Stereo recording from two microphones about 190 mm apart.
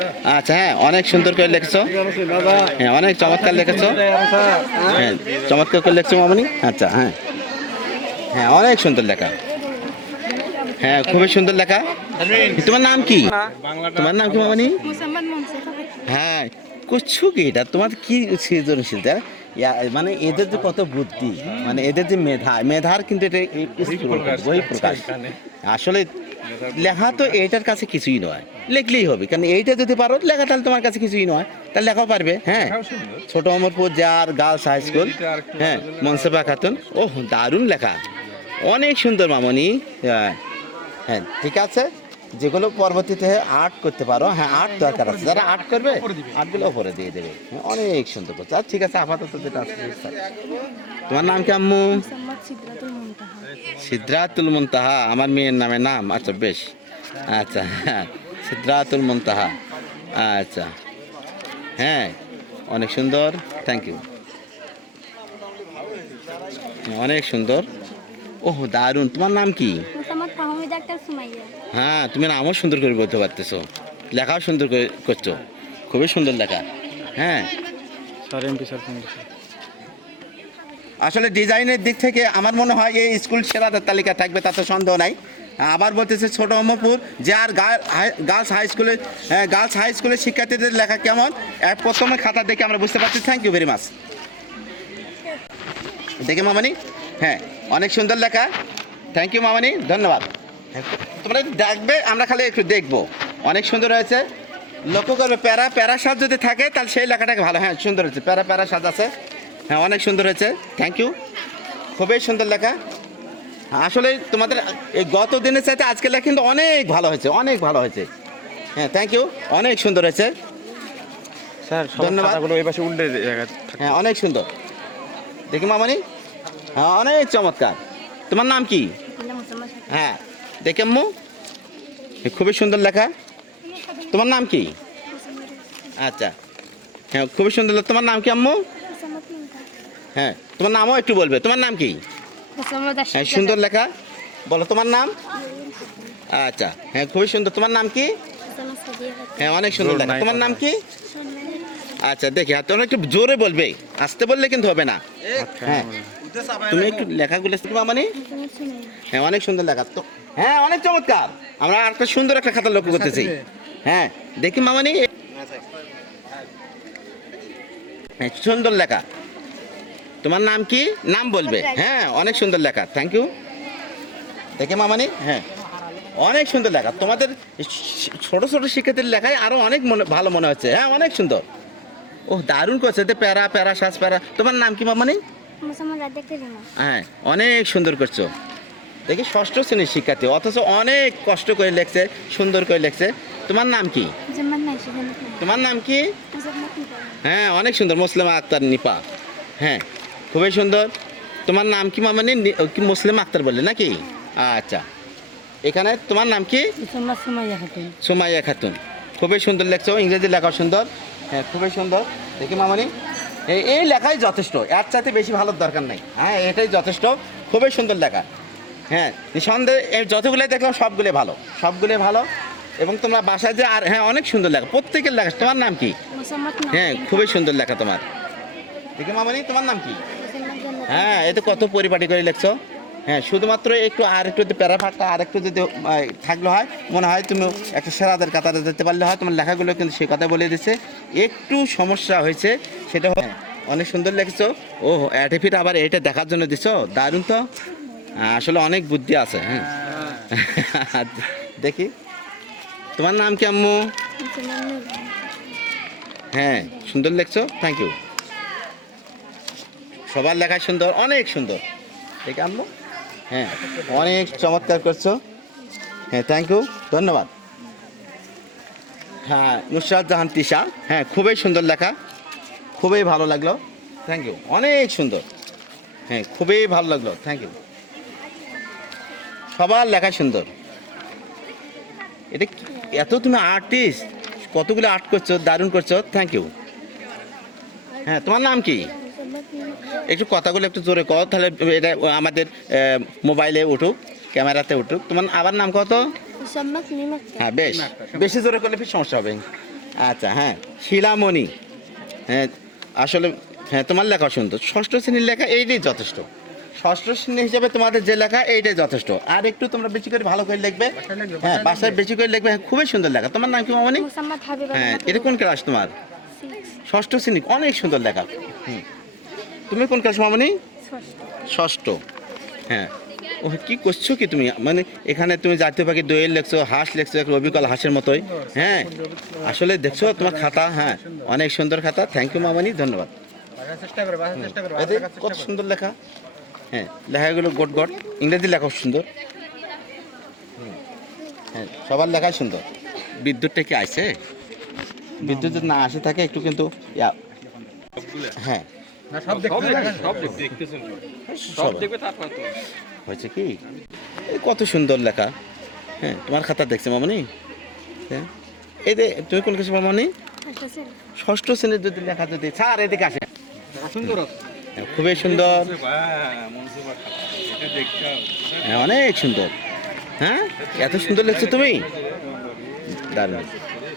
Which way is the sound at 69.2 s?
55° left (ahead or behind).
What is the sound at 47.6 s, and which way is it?
Speech, 45° left (ahead or behind).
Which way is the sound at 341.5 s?
45° left (ahead or behind).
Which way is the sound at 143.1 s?
60° left (ahead or behind).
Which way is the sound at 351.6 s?
35° left (ahead or behind).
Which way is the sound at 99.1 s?
60° left (ahead or behind).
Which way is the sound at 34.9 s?
60° left (ahead or behind).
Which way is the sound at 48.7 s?
60° left (ahead or behind).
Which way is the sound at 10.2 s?
60° left (ahead or behind).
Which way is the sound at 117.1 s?
70° left (ahead or behind).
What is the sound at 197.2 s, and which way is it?
Speech, 65° left (ahead or behind).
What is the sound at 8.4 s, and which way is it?
Speech, 80° left.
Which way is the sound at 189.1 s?
75° left (ahead or behind).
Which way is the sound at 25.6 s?
85° left.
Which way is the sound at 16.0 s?
50° left (ahead or behind).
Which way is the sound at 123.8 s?
45° left (ahead or behind).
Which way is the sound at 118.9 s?
50° left (ahead or behind).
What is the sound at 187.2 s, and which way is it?
Speech, 70° left (ahead or behind).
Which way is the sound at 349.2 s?
55° left (ahead or behind).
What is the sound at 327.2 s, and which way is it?
A man's voice, 65° left (ahead or behind).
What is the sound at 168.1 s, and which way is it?
Speech, 75° left (ahead or behind).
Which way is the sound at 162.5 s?
55° left (ahead or behind).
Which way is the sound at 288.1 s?
65° left (ahead or behind).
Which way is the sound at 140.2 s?
85° left.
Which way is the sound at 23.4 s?
65° left (ahead or behind).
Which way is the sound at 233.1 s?
80° left.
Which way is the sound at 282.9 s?
70° left (ahead or behind).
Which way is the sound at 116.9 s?
50° left (ahead or behind).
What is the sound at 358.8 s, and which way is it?
Speech, 65° left (ahead or behind).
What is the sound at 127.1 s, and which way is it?
Speech, 85° left.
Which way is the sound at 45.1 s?
80° left.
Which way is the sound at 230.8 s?
75° left (ahead or behind).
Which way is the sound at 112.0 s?
75° left (ahead or behind).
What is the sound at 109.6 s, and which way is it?
Speech, 55° left (ahead or behind).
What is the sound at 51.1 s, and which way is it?
A man's voice, 55° left (ahead or behind).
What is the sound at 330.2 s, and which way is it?
A man's voice, 60° left (ahead or behind).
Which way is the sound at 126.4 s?
45° left (ahead or behind).